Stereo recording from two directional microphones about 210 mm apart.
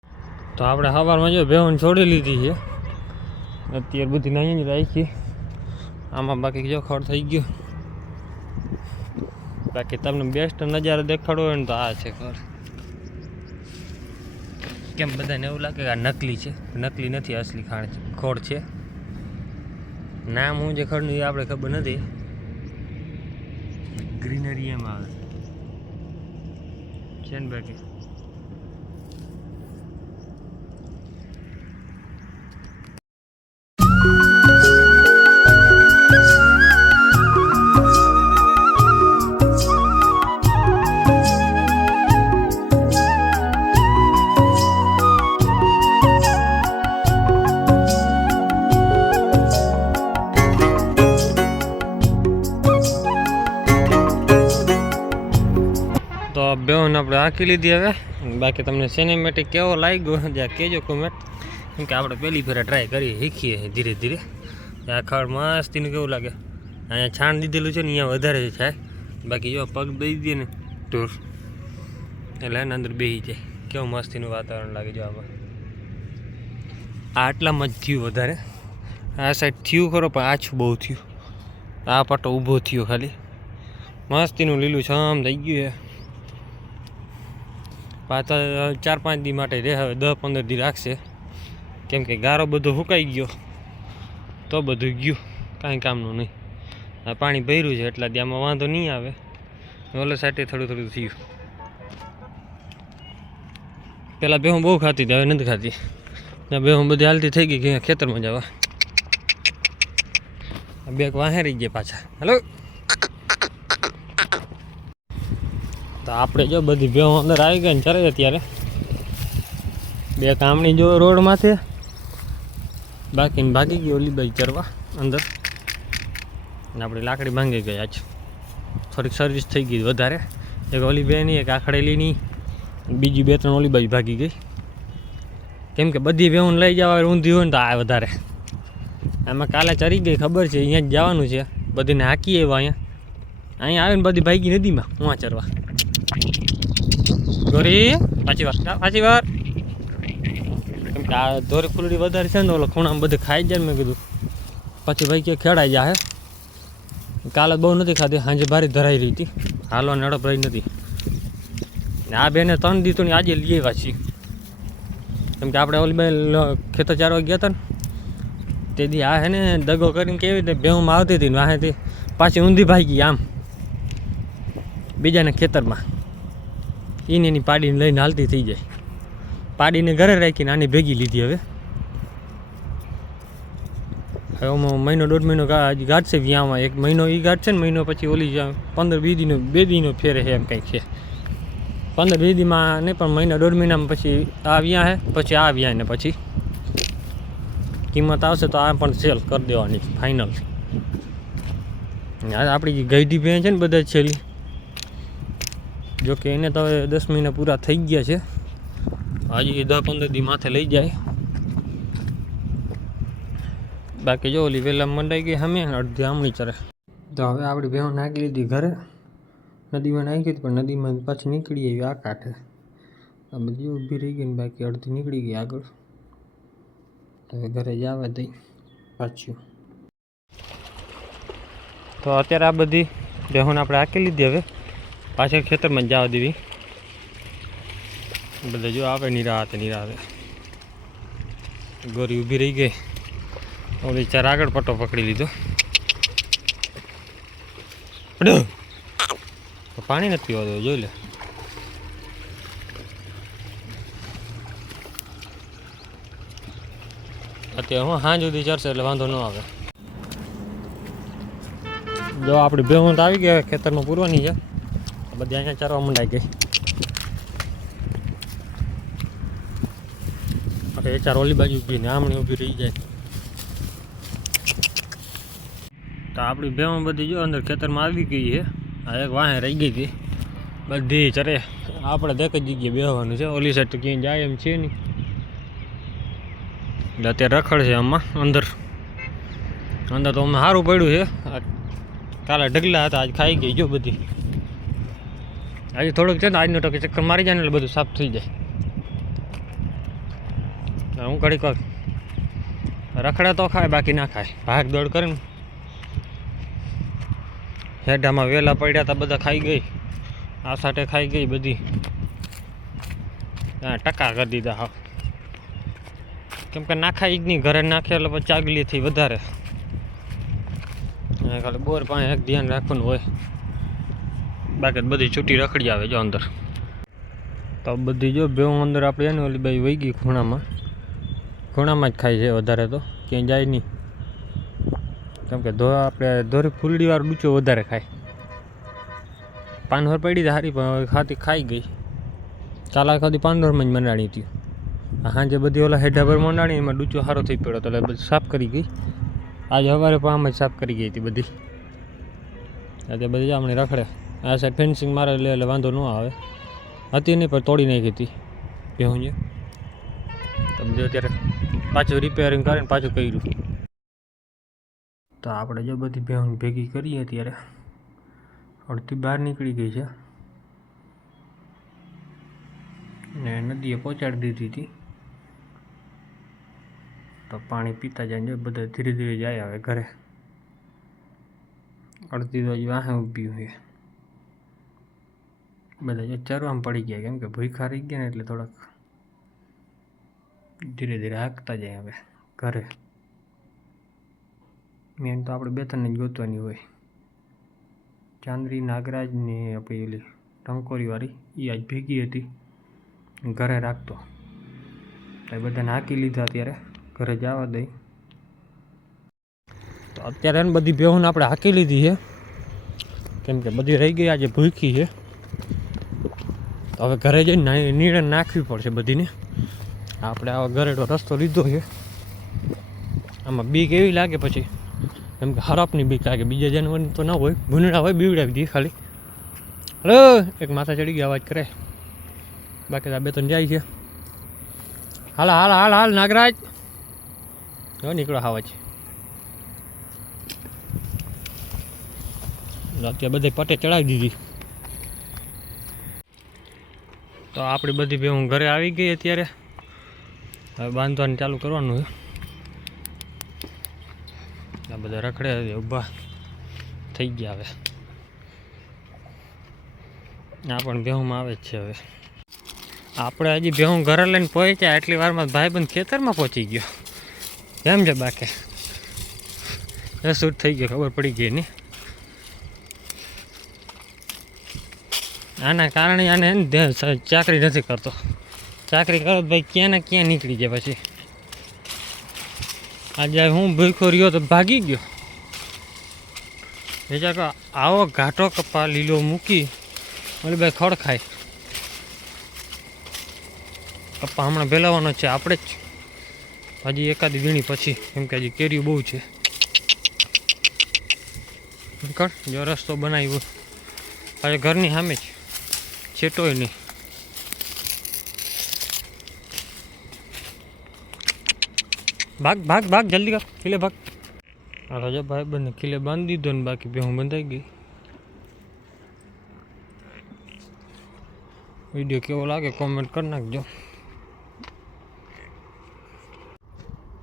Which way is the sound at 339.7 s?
5° right (ahead or behind).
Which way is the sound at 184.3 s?
10° left (ahead or behind).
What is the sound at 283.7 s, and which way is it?
Speech, 25° left (ahead or behind).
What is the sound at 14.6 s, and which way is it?
Speech, 5° right (ahead or behind).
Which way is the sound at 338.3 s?
15° left (ahead or behind).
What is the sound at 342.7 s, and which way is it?
Speech, 20° left (ahead or behind).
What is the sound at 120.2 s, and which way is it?
Speech, 25° right (ahead or behind).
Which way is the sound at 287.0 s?
5° left (ahead or behind).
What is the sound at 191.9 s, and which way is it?
Speech, 25° left (ahead or behind).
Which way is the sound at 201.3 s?
25° left (ahead or behind).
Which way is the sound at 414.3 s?
25° left (ahead or behind).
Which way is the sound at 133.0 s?
30° left (ahead or behind).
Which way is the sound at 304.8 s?
5° right (ahead or behind).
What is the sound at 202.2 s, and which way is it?
Speech, 15° left (ahead or behind).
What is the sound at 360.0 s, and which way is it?
Music, 50° left (ahead or behind).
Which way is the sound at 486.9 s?
5° right (ahead or behind).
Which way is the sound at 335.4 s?
15° left (ahead or behind).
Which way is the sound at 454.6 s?
5° right (ahead or behind).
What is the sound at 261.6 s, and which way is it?
Vehicle, 5° right (ahead or behind).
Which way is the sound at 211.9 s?
20° left (ahead or behind).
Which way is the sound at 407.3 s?
15° left (ahead or behind).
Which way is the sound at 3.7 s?
10° right (ahead or behind).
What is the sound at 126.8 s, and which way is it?
Speech, 5° left (ahead or behind).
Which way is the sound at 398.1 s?
10° left (ahead or behind).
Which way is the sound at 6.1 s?
Centre (ahead or behind).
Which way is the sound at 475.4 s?
25° right (ahead or behind).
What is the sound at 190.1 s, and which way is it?
Speech, 10° left (ahead or behind).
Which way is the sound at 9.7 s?
5° right (ahead or behind).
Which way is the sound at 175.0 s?
10° left (ahead or behind).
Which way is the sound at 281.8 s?
25° left (ahead or behind).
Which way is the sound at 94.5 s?
5° right (ahead or behind).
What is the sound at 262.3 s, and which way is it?
Speech, 25° left (ahead or behind).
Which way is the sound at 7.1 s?
30° left (ahead or behind).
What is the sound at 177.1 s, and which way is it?
Speech, 5° left (ahead or behind).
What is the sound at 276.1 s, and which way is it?
A man's voice, 10° left (ahead or behind).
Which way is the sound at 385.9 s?
10° left (ahead or behind).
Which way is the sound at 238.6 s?
Centre (ahead or behind).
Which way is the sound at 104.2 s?
30° right (ahead or behind).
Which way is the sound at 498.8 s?
25° right (ahead or behind).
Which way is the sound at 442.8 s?
35° left (ahead or behind).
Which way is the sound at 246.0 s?
Centre (ahead or behind).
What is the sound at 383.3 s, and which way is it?
Speech, 10° left (ahead or behind).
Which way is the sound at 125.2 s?
40° left (ahead or behind).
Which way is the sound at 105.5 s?
20° right (ahead or behind).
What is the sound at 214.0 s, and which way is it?
Speech, 5° left (ahead or behind).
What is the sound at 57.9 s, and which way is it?
Speech, 25° right (ahead or behind).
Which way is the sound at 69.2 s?
20° right (ahead or behind).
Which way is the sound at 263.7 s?
25° left (ahead or behind).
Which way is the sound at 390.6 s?
Centre (ahead or behind).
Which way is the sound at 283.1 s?
Centre (ahead or behind).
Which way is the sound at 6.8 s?
15° left (ahead or behind).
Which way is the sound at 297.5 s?
5° left (ahead or behind).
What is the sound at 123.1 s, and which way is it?
Speech, 25° left (ahead or behind).